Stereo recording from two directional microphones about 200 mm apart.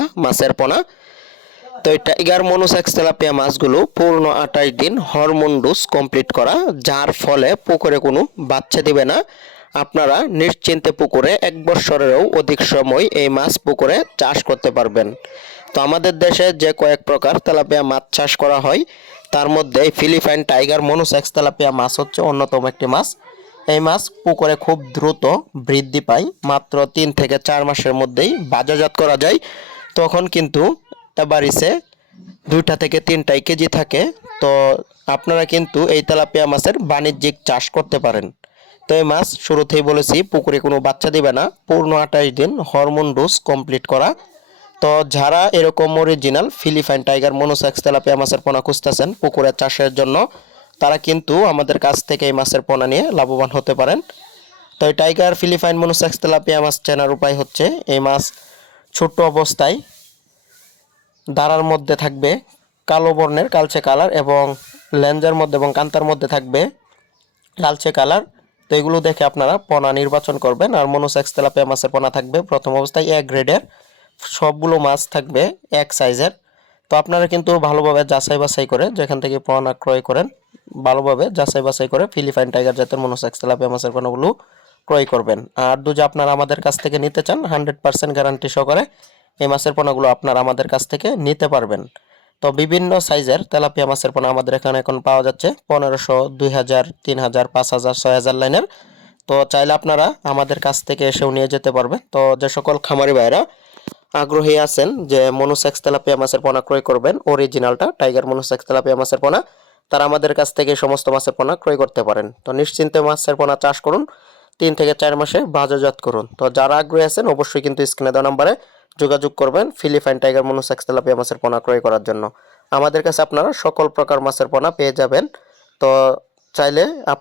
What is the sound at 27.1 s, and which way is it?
Speech, 45° left (ahead or behind).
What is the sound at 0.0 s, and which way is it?
Speech, 45° left (ahead or behind).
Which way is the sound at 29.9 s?
40° left (ahead or behind).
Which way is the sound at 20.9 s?
35° left (ahead or behind).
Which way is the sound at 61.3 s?
25° left (ahead or behind).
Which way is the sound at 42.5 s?
35° left (ahead or behind).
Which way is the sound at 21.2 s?
30° left (ahead or behind).